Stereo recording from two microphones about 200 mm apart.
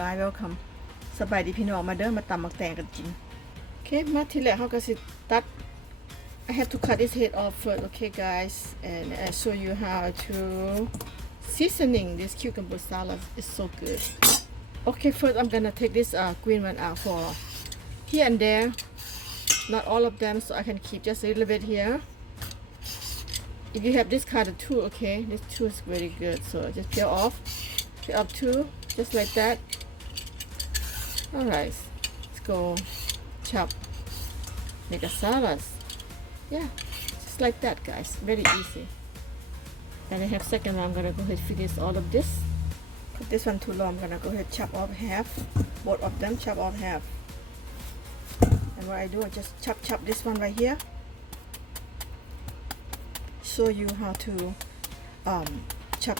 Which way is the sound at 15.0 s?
50° right (ahead or behind).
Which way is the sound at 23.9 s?
45° right (ahead or behind).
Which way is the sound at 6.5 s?
50° right (ahead or behind).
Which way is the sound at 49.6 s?
50° right (ahead or behind).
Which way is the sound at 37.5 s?
45° right (ahead or behind).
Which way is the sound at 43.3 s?
50° right (ahead or behind).